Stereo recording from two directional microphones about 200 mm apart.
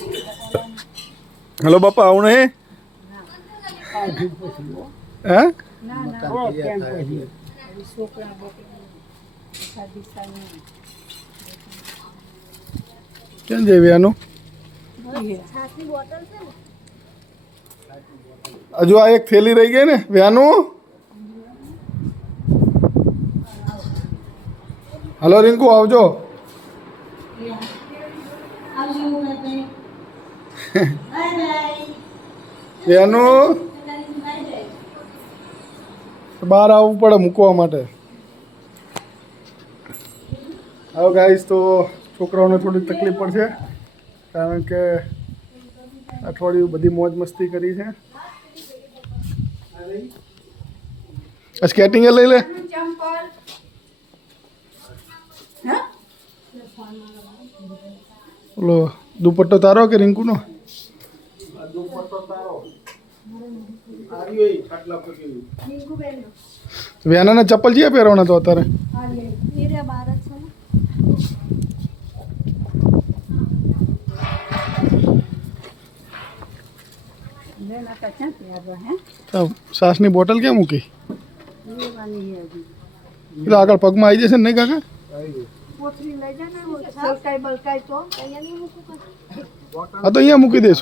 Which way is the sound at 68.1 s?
5° left (ahead or behind).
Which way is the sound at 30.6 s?
10° right (ahead or behind).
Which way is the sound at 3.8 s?
5° right (ahead or behind).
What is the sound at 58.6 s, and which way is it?
Speech, 5° left (ahead or behind).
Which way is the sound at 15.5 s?
50° left (ahead or behind).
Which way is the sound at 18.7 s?
10° right (ahead or behind).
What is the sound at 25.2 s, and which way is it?
Speech, 10° right (ahead or behind).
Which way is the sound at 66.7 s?
10° left (ahead or behind).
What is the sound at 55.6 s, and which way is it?
Speech, 60° right (ahead or behind).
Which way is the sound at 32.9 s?
10° right (ahead or behind).